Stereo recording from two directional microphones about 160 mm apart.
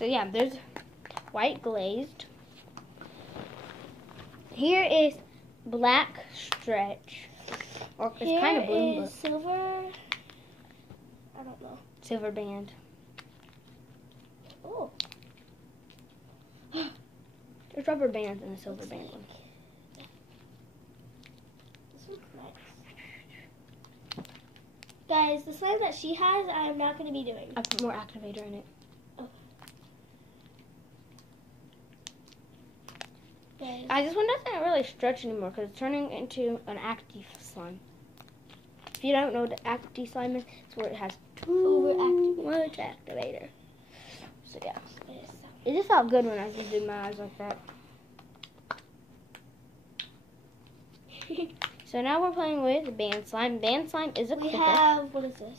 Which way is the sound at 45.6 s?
25° right (ahead or behind).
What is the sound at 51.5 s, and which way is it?
Speech, centre (ahead or behind).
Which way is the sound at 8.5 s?
45° right (ahead or behind).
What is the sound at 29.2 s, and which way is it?
A woman's voice, 45° right (ahead or behind).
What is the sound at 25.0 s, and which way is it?
A woman's voice, 45° right (ahead or behind).